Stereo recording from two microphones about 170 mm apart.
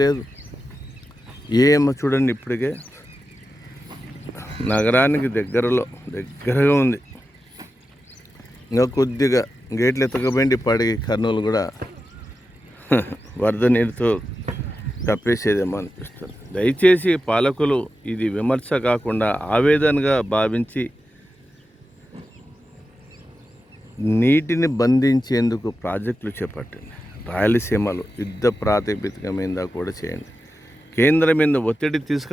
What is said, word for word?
లేదు. ఏమో చూడండి, ఇప్పటికే నగరానికి దగ్గరలో దగ్గరగా ఉంది. ఇంకా కొద్దిగా గేట్లు ఎత్తకపోయింది ఇప్పటికి కర్నూలు కూడా వరద నీరుతో కప్పేసేదేమో అనిపిస్తుంది. దయచేసి పాలకులు ఇది విమర్శ కాకుండా ఆవేదనగా భావించి నీటిని బంధించేందుకు ప్రాజెక్టులు చేపట్టండి. రాయలసీమలో యుద్ధ ప్రాతిపదిక మీద కూడా చేయండి. కేంద్రం మీద ఒత్తిడి తీసుకు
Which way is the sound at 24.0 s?
15° left (ahead or behind).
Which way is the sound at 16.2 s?
10° left (ahead or behind).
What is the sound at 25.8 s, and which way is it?
Speech, 10° left (ahead or behind).